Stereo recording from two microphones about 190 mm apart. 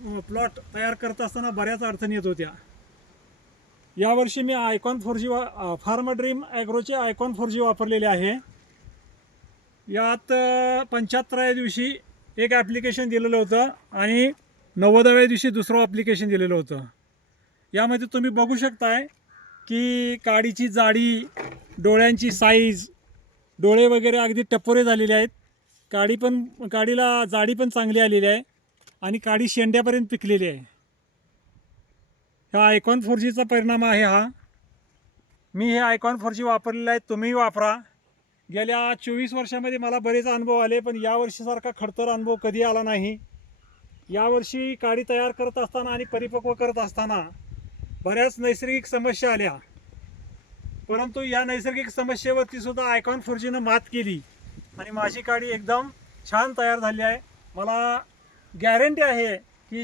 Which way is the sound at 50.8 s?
65° left (ahead or behind).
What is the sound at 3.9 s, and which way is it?
Speech, 40° right (ahead or behind).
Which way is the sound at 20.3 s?
45° right (ahead or behind).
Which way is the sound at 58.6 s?
30° right (ahead or behind).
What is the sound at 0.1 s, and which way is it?
Speech, 65° right (ahead or behind).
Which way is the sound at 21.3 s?
50° right (ahead or behind).